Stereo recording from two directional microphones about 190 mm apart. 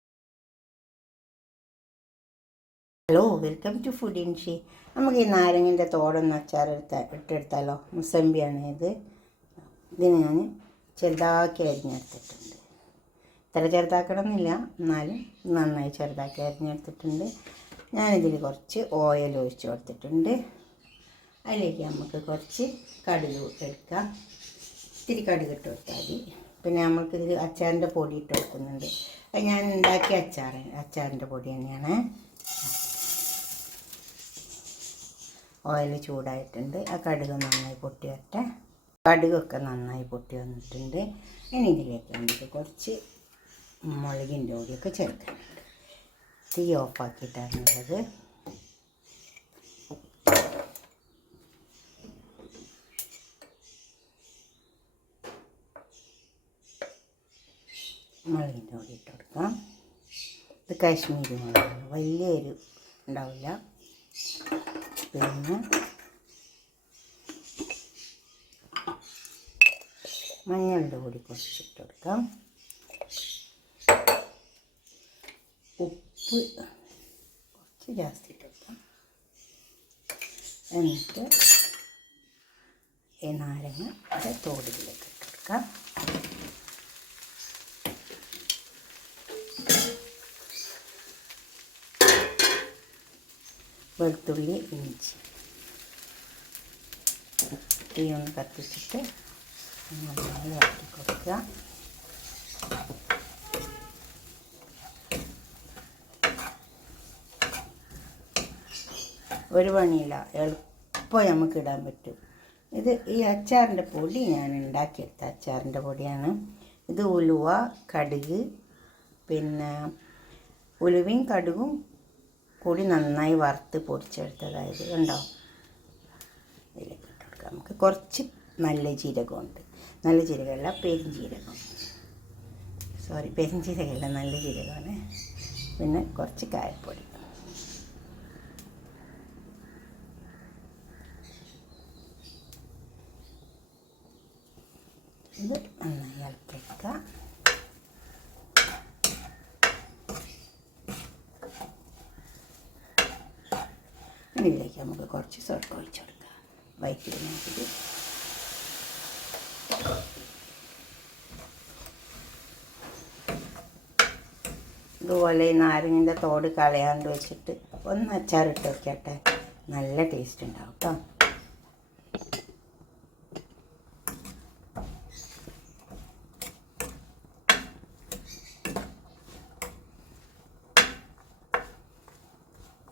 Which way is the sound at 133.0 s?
Centre (ahead or behind).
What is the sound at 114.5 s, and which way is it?
Speech, 30° left (ahead or behind).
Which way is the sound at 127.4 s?
Centre (ahead or behind).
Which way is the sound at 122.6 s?
Centre (ahead or behind).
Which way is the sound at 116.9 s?
Centre (ahead or behind).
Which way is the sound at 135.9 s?
5° left (ahead or behind).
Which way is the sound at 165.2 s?
10° left (ahead or behind).